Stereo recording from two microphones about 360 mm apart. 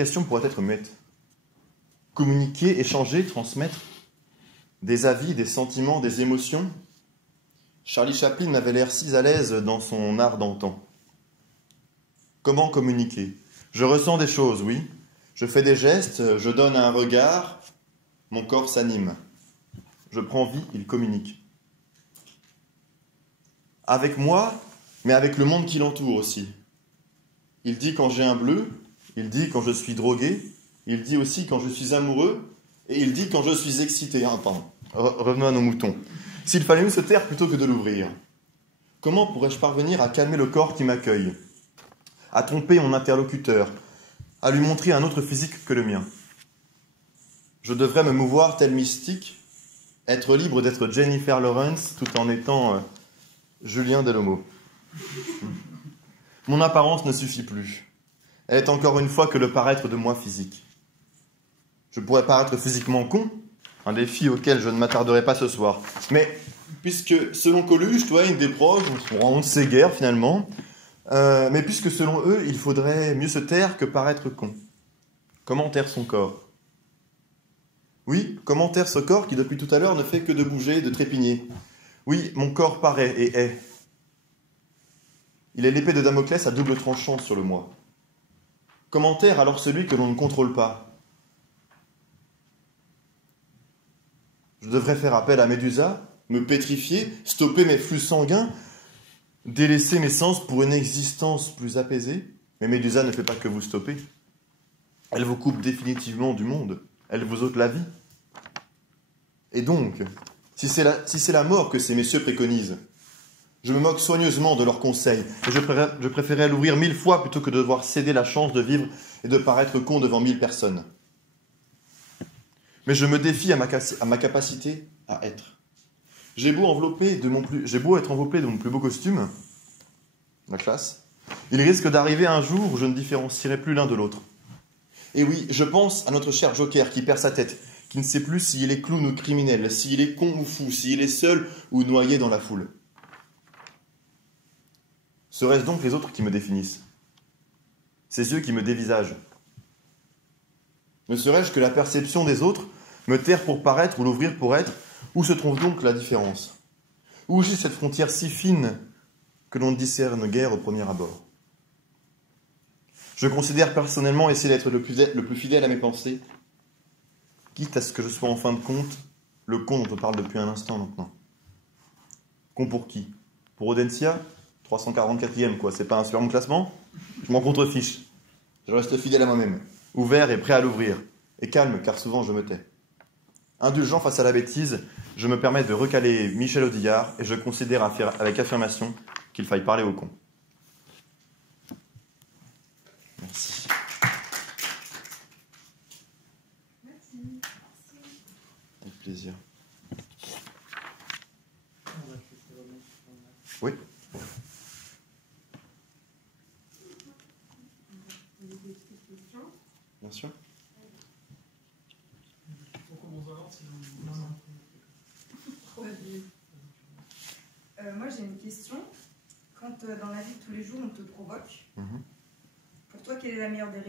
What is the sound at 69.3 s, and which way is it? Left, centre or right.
Speech, centre.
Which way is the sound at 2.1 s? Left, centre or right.
Centre.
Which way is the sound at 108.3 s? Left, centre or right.
Centre.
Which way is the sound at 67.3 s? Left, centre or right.
Centre.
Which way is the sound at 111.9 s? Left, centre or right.
Centre.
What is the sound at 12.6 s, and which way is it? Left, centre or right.
A man's voice, centre.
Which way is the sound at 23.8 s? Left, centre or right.
Centre.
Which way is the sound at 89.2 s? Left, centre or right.
Centre.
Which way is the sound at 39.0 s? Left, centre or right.
Centre.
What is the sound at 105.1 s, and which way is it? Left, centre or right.
Speech, centre.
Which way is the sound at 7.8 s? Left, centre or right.
Centre.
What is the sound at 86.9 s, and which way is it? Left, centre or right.
Speech, right.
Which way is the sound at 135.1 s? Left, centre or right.
Centre.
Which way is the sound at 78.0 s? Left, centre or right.
Centre.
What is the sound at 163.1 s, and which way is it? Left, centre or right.
Speech, centre.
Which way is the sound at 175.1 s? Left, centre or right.
Centre.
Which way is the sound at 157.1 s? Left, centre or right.
Centre.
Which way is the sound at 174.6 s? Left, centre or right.
Centre.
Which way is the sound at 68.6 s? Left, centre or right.
Right.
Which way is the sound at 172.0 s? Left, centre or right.
Centre.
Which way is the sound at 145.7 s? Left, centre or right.
Right.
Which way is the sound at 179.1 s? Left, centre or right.
Centre.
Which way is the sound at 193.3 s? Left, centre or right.
Centre.